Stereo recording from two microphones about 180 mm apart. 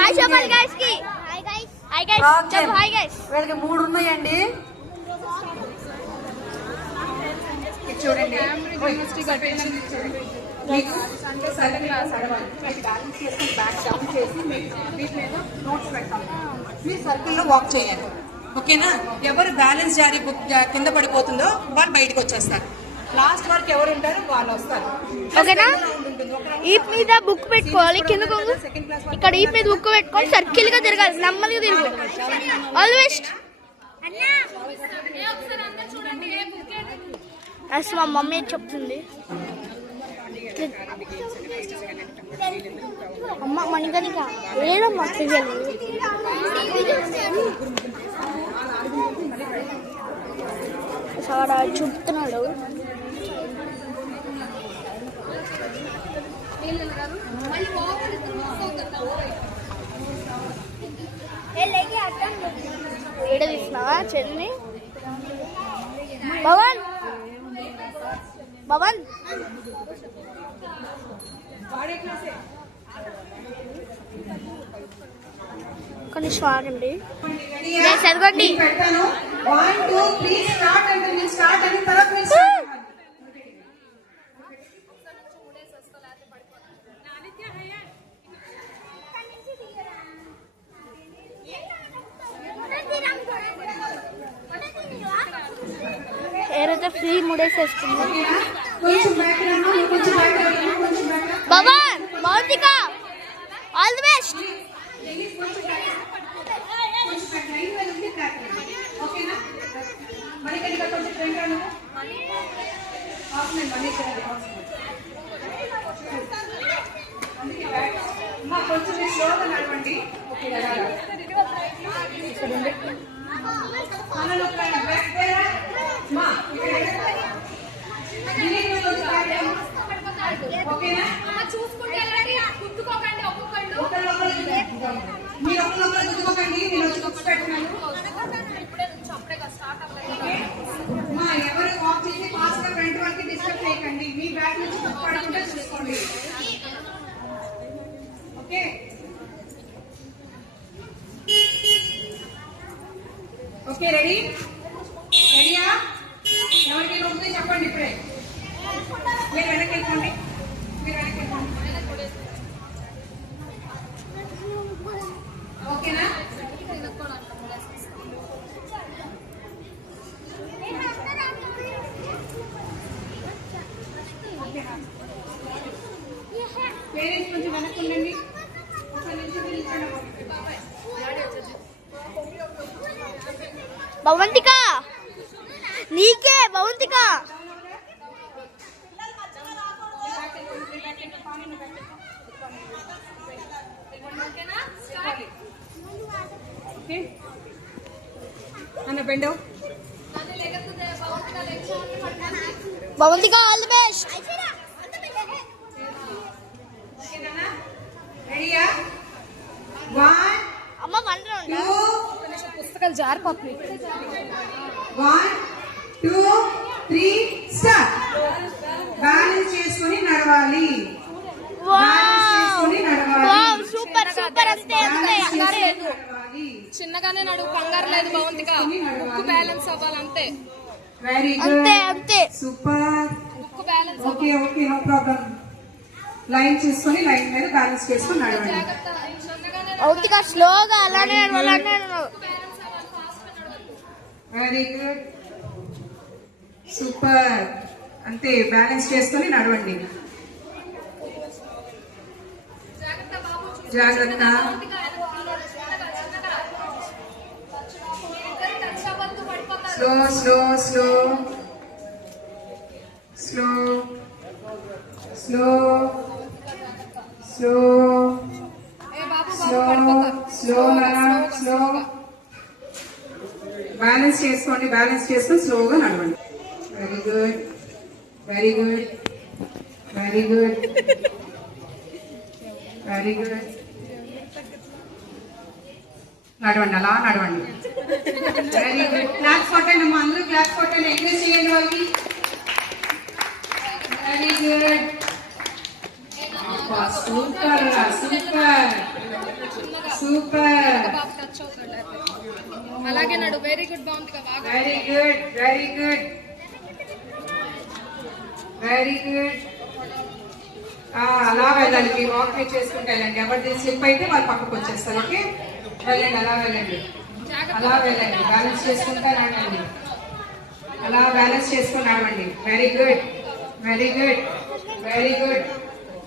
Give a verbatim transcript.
Hi చెప్పాలి guys కి. Hi guys. Hi guys. చెప్పు హాయ్ గైస్. వీళ్ళకి మూడు ఉన్నాయండి చూడండి. మీకు సెకండ్ క్లాస్ అడవాలి బ్యాలెన్స్ చేసుకుని బ్యాక్ డౌన్ చేసి మీకు వీటి మీద నోట్స్ పెడతాం. మీరు సర్కిల్లో వాక్ చేయండి ఓకేనా. ఎవరు బ్యాలెన్స్ జారీ బుక్ కింద పడిపోతుందో వాళ్ళు బయటకు వచ్చేస్తారు. లాస్ట్ వరకు ఎవరు ఉంటారో వాళ్ళు వస్తారు ఓకేనా. ఈ మీద బుక్ పెట్టుకోవాలి కింద ఇక్కడ ఈ మీద బుక్ పెట్టుకోవాలి సర్కిల్ గా తిరగాలి నెమ్మదిగా తిరుగు ఆల్వేస్. అసలు మా మమ్మీ చెప్తుంది అమ్మ మణికనిక ఏదమ్మా చెయ్యాలి. చాలా చూపుతున్నాడు ఏడ తీసినావా చెల్లి. భవన్ భవన్ కొన్ని స్వాగండి చదవండి. ఏరైతే ఫ్రీ ముడేసేస్తుంది. భవన్ భౌతిక ఆల్ ది బెస్ట్. ఎవరు వాక్ చేసి ఫాస్ట్ గా ఫ్రంట్ వరకు డిస్టర్బ్ చేయకండి. మీ బ్యాగ్ నుంచి పడకుండా చూసుకోండి ఓకే. ఓకే రెడీ రెడీయా. ఎవరికి నొప్పి చెప్పండి ఇప్పుడే. మీరు వెనక్కి వెళ్ళిపోండి మీరు వెనక్కి వెళ్ళిపోండి ఓకేనా. పేరెంట్స్ కొంచెం వెనక్కి ఉండండి. ఒక నిమిషం నిల్చోండి. భవంతిక నీకే భవంతిక అన్న బెండో భవంతిక ఆల్ ది బెస్ట్ రెడీయా వన్ అమ్మ వన్ రౌండ్ పుస్తకాలు జారిపోతున్నాయి one two three start balance చేసుకొని నడవాలి బ్యాలెన్స్ చేసుకొని నడవాలి సూపర్ సూపర్ అంతే అంతే చిన్నగానే నడువు కంగారు లేదు భవంతిక బుక్ బ్యాలెన్స్ అవ్వాలి అంతే వెరీ గుడ్ అంతే అంతే super book balance okay okay no problem line చేసుకొని లైన్ మీద బ్యాలెన్స్ చేసుకొని నడవండి భవంతిక స్లోగా అలానే అలానే వెరీ గుడ్ సూపర్ అంతే బ్యాలెన్స్ చేసుకొని నడవండి జాగ్రత్త slow slow slow slow slow slow slow slow slow balance చేసుకోండి బ్యాలెన్స్ చేసుకొని స్లోగా నడవండి very good very good very good very good నడవండి అలా నడవండి వెరీ గుడ్ క్లాస్ కొట్టండి అమ్మా అందరూ క్లాస్ కొట్టండి ఎంకరేజ్ చేయండి వాళ్ళకి very good super super super అలాగే నడు very good very good very good very good అలా వెళ్ళాలి మీరు వాక్ చేసుకుంటే వెళ్ళండి ఎవరి స్లిప్ అయితే వాళ్ళు పక్కకు వచ్చేస్తారు ఓకే వెళ్ళండి అలా వెళ్ళండి అలా వెళ్ళండి బ్యాలెన్స్ చేసుకుంటా నడవండి అలా బ్యాలెన్స్ చేసుకుని నడవండి very good very good very good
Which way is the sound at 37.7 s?
10° right (ahead or behind).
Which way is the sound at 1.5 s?
Centre (ahead or behind).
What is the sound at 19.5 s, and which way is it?
A woman's voice, 40° left (ahead or behind).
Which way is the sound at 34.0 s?
60° right (ahead or behind).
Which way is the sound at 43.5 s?
20° right (ahead or behind).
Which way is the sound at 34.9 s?
75° right (ahead or behind).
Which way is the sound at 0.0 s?
15° right (ahead or behind).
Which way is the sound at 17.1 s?
20° left (ahead or behind).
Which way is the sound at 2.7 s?
Centre (ahead or behind).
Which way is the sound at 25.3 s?
10° right (ahead or behind).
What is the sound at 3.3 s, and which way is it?
A man's voice, 15° left (ahead or behind).